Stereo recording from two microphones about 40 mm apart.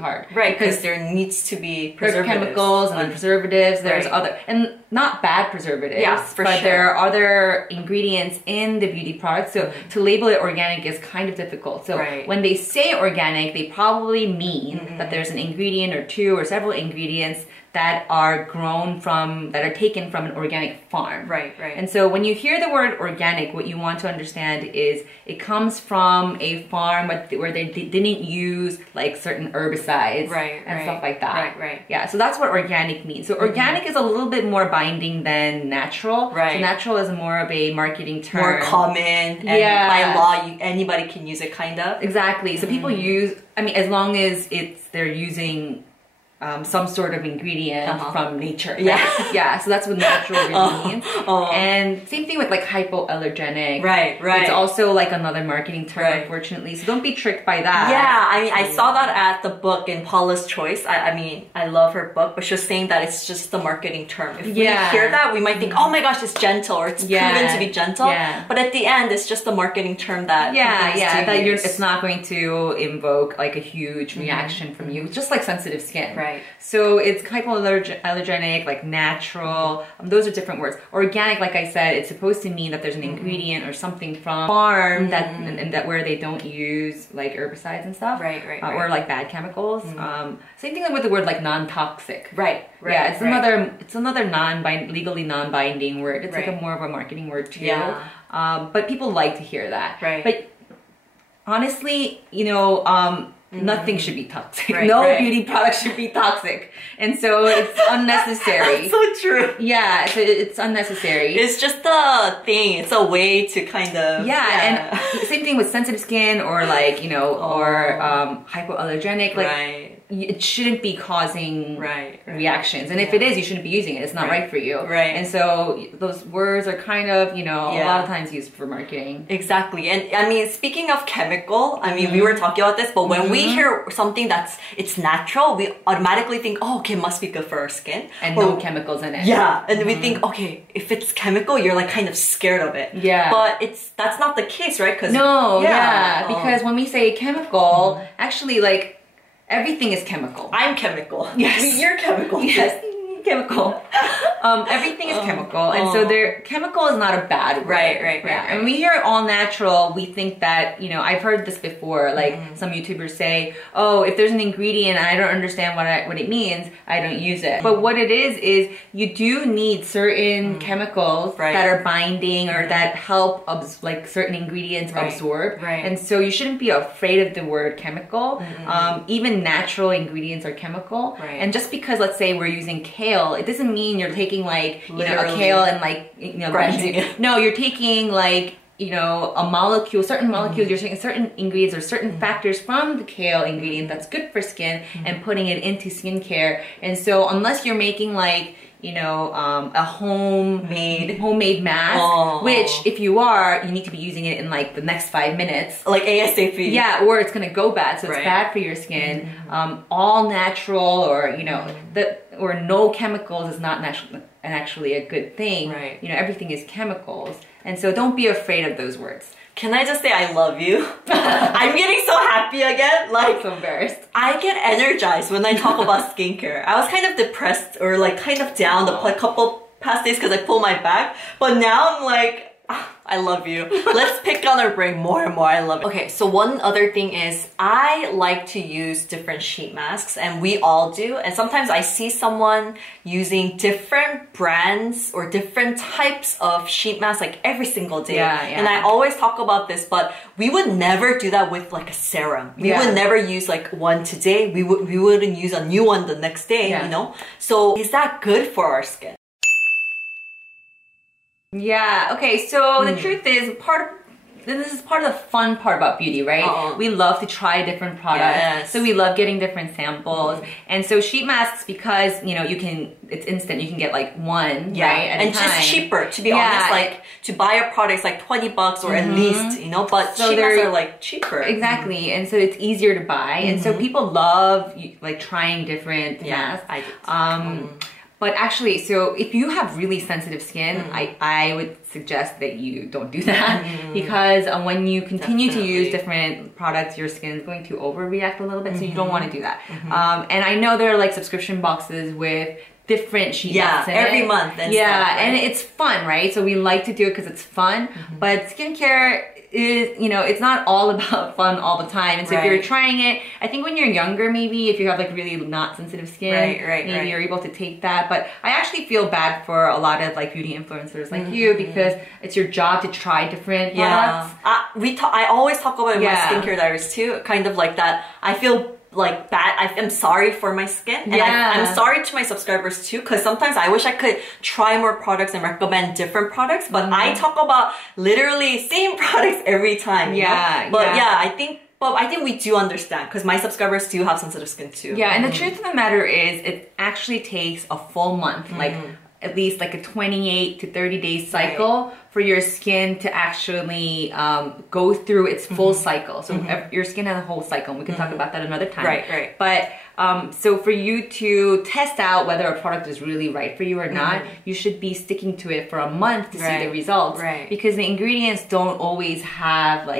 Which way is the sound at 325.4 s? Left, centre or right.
Centre.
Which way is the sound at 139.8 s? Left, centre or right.
Centre.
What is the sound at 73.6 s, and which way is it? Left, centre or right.
Speech, centre.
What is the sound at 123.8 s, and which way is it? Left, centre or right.
A woman's voice, centre.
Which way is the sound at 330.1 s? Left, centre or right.
Centre.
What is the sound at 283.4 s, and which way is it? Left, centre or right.
Speech, centre.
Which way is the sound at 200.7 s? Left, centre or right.
Centre.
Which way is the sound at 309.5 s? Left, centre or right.
Left.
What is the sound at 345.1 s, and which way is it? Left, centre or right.
A woman's voice, centre.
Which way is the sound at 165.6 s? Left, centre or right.
Left.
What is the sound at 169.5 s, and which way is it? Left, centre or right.
Speech, left.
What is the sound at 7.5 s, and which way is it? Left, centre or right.
Speech, left.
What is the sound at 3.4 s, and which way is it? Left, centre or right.
Speech, left.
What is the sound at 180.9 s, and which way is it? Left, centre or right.
A woman's voice, centre.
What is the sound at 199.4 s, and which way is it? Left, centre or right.
A woman's voice, left.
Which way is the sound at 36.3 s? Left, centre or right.
Centre.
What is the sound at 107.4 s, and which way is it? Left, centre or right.
A woman's voice, centre.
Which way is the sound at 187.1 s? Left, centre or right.
Centre.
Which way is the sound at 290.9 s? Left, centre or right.
Centre.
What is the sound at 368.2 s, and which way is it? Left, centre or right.
Speech, centre.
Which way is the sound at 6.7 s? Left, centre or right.
Left.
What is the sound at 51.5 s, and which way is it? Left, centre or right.
Speech, left.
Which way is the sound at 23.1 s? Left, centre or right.
Left.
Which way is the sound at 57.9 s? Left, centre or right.
Centre.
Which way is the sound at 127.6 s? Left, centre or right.
Centre.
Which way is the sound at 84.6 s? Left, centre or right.
Centre.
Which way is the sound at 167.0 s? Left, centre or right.
Left.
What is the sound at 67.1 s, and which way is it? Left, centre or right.
Speech, centre.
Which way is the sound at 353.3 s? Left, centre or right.
Left.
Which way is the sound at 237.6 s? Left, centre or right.
Centre.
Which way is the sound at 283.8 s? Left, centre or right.
Left.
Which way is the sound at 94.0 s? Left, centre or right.
Left.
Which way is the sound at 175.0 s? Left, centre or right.
Centre.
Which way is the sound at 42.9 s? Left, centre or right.
Centre.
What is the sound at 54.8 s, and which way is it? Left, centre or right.
Speech, left.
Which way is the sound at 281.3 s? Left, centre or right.
Centre.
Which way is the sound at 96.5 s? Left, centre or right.
Centre.